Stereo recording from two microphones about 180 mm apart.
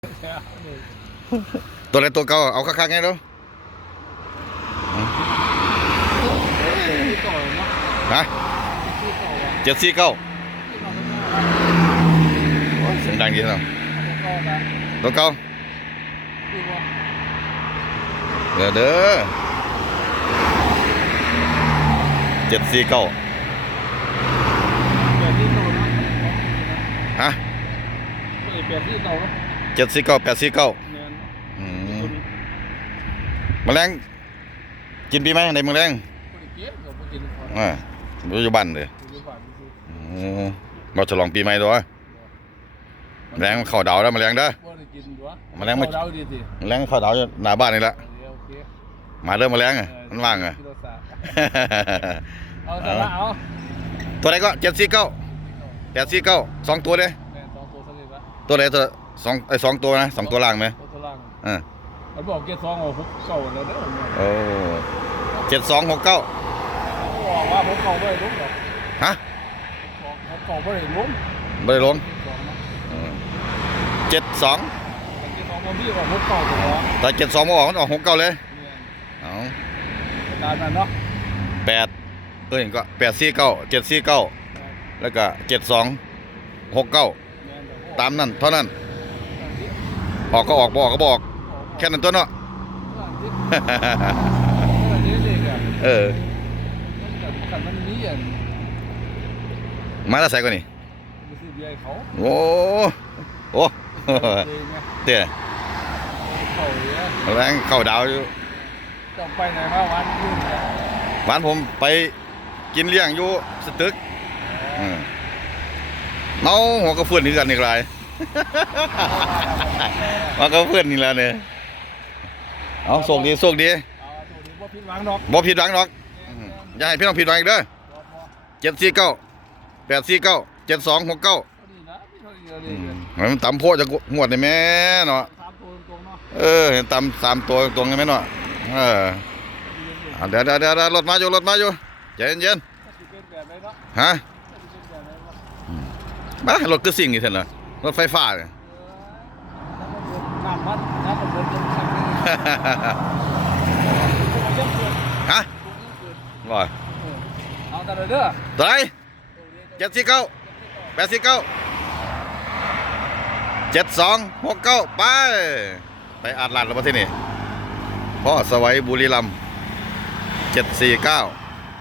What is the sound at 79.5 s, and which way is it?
Vehicle, 60° right (ahead or behind).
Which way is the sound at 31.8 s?
60° right (ahead or behind).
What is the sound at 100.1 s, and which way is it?
A man's voice, centre (ahead or behind).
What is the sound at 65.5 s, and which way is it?
Speech, 15° right (ahead or behind).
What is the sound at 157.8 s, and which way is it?
Speech, 20° right (ahead or behind).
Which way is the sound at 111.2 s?
10° right (ahead or behind).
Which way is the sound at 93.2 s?
15° left (ahead or behind).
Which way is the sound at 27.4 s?
65° right (ahead or behind).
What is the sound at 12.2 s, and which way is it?
Vehicle, 60° right (ahead or behind).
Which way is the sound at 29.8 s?
5° right (ahead or behind).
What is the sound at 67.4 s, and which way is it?
Speech, 65° right (ahead or behind).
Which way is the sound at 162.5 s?
35° right (ahead or behind).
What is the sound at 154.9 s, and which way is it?
Vehicle, 45° right (ahead or behind).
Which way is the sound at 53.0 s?
20° right (ahead or behind).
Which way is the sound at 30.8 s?
60° right (ahead or behind).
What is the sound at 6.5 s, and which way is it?
Vehicle, 65° right (ahead or behind).